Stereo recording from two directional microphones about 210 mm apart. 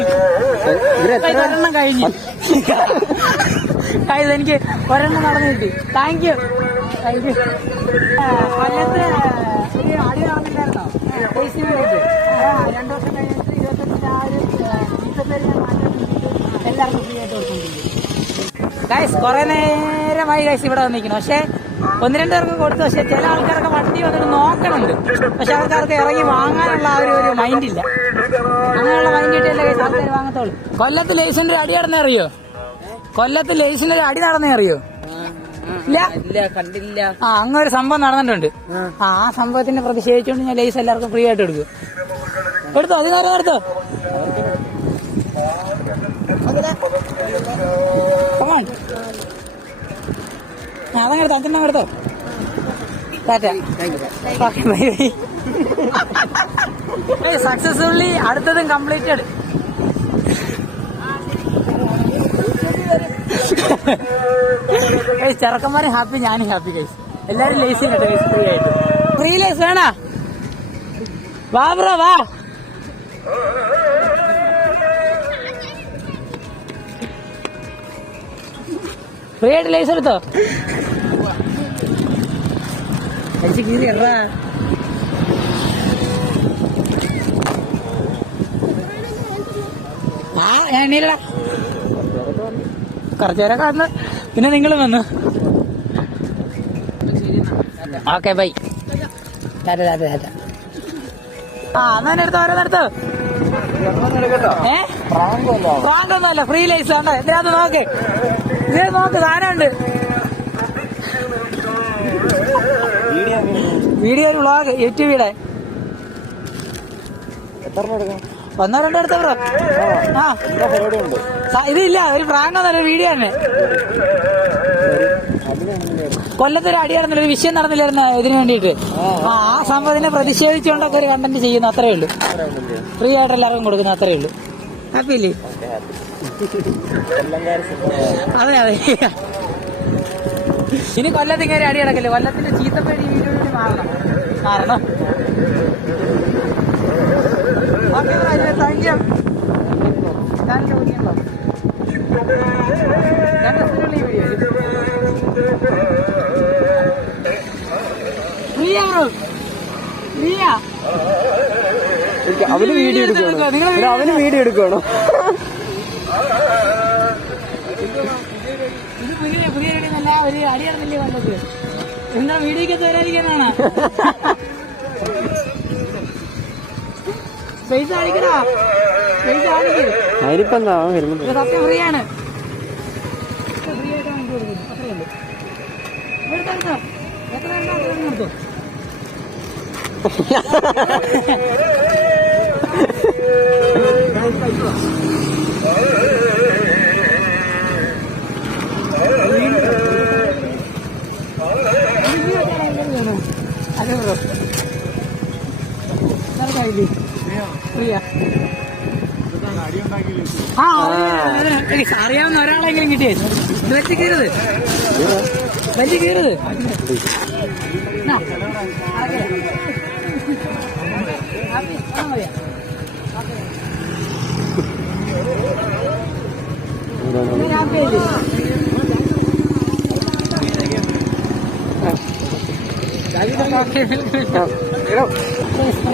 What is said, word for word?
ഒരെണ്ണം കഴിഞ്ഞു കഴിയത് എനിക്ക് ഒരെണ്ണം നടന്നു കിട്ടി. Thank you thank you. കൊല്ലത്ത് ഒരു അടി കാണുന്നുണ്ടായിരുന്നോ ടേസ്റ്റിന് വേണ്ടിയിട്ട്? രണ്ടു വർഷം കഴിഞ്ഞിട്ട് ഇരുപത്തഞ്ചിന് ആ ഒരു ഇരുപത്തേഴ് എല്ലാവർക്കും ഫ്രീ ആയിട്ട് കൊടുക്കുന്നുണ്ട്. ഗൈസ് കുറെ നേരമായി ഗൈസ് ഇവിടെ വന്നിരിക്കണം. പക്ഷെ ഒന്ന് രണ്ടു പേർക്ക് കൊടുത്തു. പക്ഷെ ചില ആൾക്കാരൊക്കെ വണ്ടി വന്നിട്ട് നോക്കണുണ്ട്. പക്ഷെ ആൾക്കാർക്ക് ഇറങ്ങി വാങ്ങാനുള്ള ആ ഒരു ഒരു മൈൻഡില്ല. അങ്ങനെയുള്ള മൈൻഡ് ഇട്ടല്ലേ ഗൈസ് ആൾക്കാർ വാങ്ങത്തോളൂ. കൊല്ലത്ത് ലൈസിന്റെ അടി നടന്നേ അറിയോ? കൊല്ലത്ത് ലൈസിന്റെ ഒരു അടി നടന്നേ അറിയോ? ഇല്ല കണ്ടില്ല. ആ അങ്ങനെ ഒരു സംഭവം നടന്നിട്ടുണ്ട്. ആ ആ സംഭവത്തിന്റെ പ്രതിഷേധിച്ചുകൊണ്ട് ഞാൻ ലൈസ് എല്ലാവർക്കും ഫ്രീ ആയിട്ട് എടുക്കും. എടുത്തോ അധികാരം എടുത്തോ. അതങ്ങനെ അഞ്ചെണ്ണം എടുത്തോ. സക്സസ്ഫുള്ളി അടുത്തതും കംപ്ലീറ്റഡ്. ചെറുക്കന്മാരെ ഹാപ്പി, ഞാനും ഹാപ്പി ഗൈസ്. എല്ലാരും ലേസി കേട്ടോ ഗൈസ് ഫ്രീ ആയിട്ട്. ഫ്രീ ലേസ് വേണ വാ ബ്രോ വാ. ഫ്രീ ആയിട്ട് ലേസ് എടുത്തോ. ആ ഞാൻ എണ്ണീലടാ കുറച്ചു നേരം കാണുന്നു. പിന്നെ നിങ്ങൾ വന്നു. Okay bye. ടാറ്റ ടാറ്റ ടാറ്റ. ആ എന്നാ എടുത്തോ ഓരോന്നെടുത്തോ. ഏ പ്രാങ്കൊന്നുമല്ല, ഫ്രീ ലൈസ് ഉണ്ട്. ഇതിനകത്ത് നോക്ക്, ഇത് നോക്ക് സാധനമുണ്ട്. Video vlog യൂട്യൂബിടെ. ഒന്നോ രണ്ടോ എടുത്തോ ബ്രോ. ആ ഇതില്ല, ഒരു പ്രാങ്കൊന്നല്ല, വീഡിയോ തന്നെ. കൊല്ലത്തൊരു അടിയായിരുന്നല്ലോ, ഒരു വിഷയം നടന്നില്ലായിരുന്നു ഇതിനു വേണ്ടിയിട്ട്. ആ ആ സംഭവത്തിനെ പ്രതിഷേധിച്ചുകൊണ്ടൊക്കെ ഒരു കണ്ടന്റ് ചെയ്യുന്നു, അത്രേ ഉള്ളൂ. ഫ്രീ ആയിട്ട് എല്ലാവർക്കും കൊടുക്കുന്നു, അത്രേ ഉള്ളൂ. ഹാപ്പി ഇല്ലേ? അതെ അതെ. ഇനി കൊല്ലത്ത് ഇങ്ങനെ അടി കിടക്കല്ലേ, കൊല്ലത്തിന്റെ ചീത്തപ്പേടി വീഡിയോയിൽ മാറണം മാറണം okay thank you. Thank you. അവന് വീഡിയോ എടുക്കണോ? അവന് വീഡിയോ എടുക്കണോ? ഇത് പുതിയ പുതിയ വീഡിയോന്നല്ല, ഒരു അടിയായിരുന്നില്ലേ വന്നത്. എന്താ വീഡിയോക്ക് വരാതിരിക്കാനാണ്? പൈസ കാണിക്കണോ? പൈസ കാണിക്കും. സത്യം ഫ്രീ ആണ്. ഫ്രീ ആയിട്ട് വാങ്ങിച്ചു കൊടുക്കുന്നു, അത്രേ ഉള്ളൂ. എടുത്തോ, എത്ര എടുത്തോ. അതെ ബ്രോ, അറിയാവുന്ന ഒരാളെങ്കിലും കിട്ടിയേ. വലിച്ചു കീറത് വലിച്ചു കീറത്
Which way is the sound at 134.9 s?
55° right (ahead or behind).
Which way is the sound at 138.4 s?
55° right (ahead or behind).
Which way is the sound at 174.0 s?
5° right (ahead or behind).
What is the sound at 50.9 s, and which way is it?
Speech, 35° right (ahead or behind).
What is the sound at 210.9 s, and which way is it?
Speech, 10° right (ahead or behind).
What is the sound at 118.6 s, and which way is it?
Speech, 30° right (ahead or behind).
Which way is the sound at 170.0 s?
30° right (ahead or behind).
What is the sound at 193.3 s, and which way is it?
Music, 40° right (ahead or behind).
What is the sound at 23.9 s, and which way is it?
Speech, centre (ahead or behind).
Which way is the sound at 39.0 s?
15° left (ahead or behind).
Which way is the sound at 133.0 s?
25° right (ahead or behind).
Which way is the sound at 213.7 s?
50° left (ahead or behind).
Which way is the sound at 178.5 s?
45° right (ahead or behind).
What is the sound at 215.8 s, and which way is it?
Speech, 35° left (ahead or behind).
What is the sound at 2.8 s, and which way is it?
Snicker, 45° right (ahead or behind).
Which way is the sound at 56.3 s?
15° left (ahead or behind).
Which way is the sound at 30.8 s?
20° left (ahead or behind).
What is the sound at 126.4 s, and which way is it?
Speech, 25° right (ahead or behind).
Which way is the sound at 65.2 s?
10° right (ahead or behind).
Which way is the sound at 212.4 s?
40° left (ahead or behind).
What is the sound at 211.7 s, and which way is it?
Speech, 50° left (ahead or behind).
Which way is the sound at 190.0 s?
Centre (ahead or behind).